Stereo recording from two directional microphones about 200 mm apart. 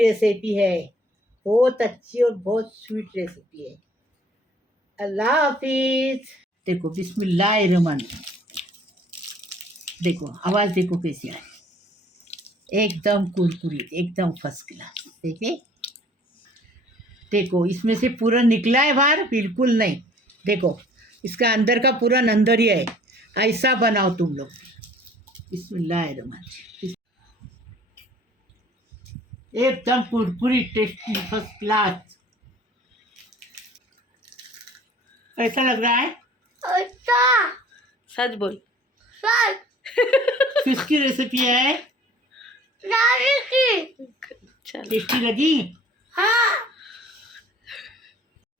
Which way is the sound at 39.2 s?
Centre (ahead or behind).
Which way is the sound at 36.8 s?
15° right (ahead or behind).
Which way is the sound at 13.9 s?
40° right (ahead or behind).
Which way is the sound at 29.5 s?
15° right (ahead or behind).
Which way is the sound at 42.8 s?
Centre (ahead or behind).